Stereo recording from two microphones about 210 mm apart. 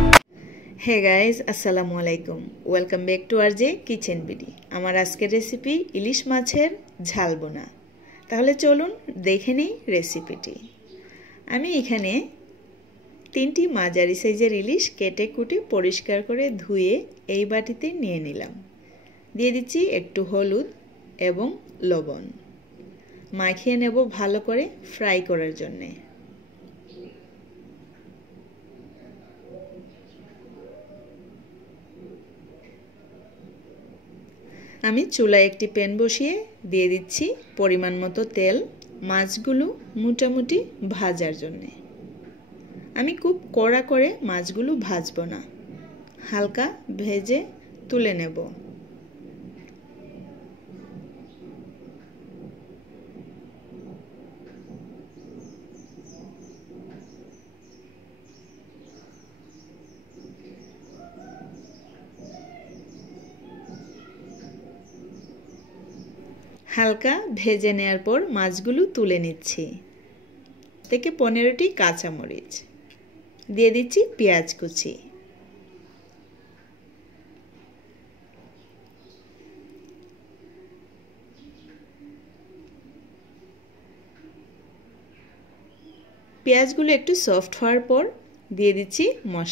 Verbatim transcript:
hey guys अस्सलामु आलाइकुम welcome back to RJ kitchen bidi आमार आजकेर रेसिपि इलिश माछेर झाल बोना ताहले चलुन देखे नेই रेसिपिटी आमी एखाने तीनटी माझारी साइजेर इलिश केटे कुटे परिष्कार करे धुए এই বাটিতে নিয়ে নিলাম দিয়ে দিচ্ছি একটু হলুদ এবং লবণ মাখিয়ে নেব ভালো করে ফ্রাই করার জন্য আমি চুলায় একটি প্যান বসিয়ে দিয়ে দিচ্ছি পরিমাণ মতো তেল মাছগুলো মোটামুটি ভাজার জন্য আমি খুব কড়া করে মাছগুলো ভাজবো না হালকা ভেজে তুলে নেব হালকা ভেজে নেওয়ার পর মাছগুলো তুলে নিচ্ছি থেকে পনেরোটি কাঁচা মরিচ দিয়ে দিচ্ছি পেঁয়াজ কুচি পেঁয়াজগুলো একটু সফট হওয়ার পর দিয়ে দিচ্ছি মশলা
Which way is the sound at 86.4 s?
35° left (ahead or behind).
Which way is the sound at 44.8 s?
35° left (ahead or behind).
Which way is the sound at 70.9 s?
35° left (ahead or behind).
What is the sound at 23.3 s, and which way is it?
Speech, 35° left (ahead or behind).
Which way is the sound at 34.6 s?
35° left (ahead or behind).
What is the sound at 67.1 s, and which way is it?
A woman's voice, 35° left (ahead or behind).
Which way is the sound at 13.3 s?
35° left (ahead or behind).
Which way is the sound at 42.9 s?
35° left (ahead or behind).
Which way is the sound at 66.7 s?
35° left (ahead or behind).